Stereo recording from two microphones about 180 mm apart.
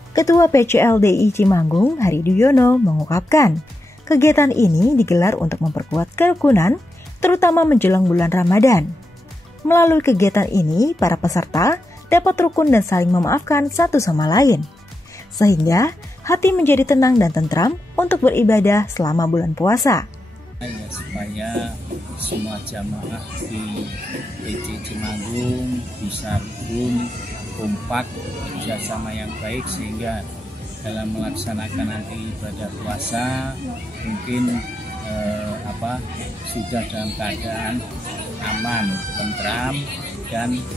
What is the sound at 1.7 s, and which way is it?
Speech, 5° left (ahead or behind).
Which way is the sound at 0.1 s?
20° left (ahead or behind).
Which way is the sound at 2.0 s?
15° left (ahead or behind).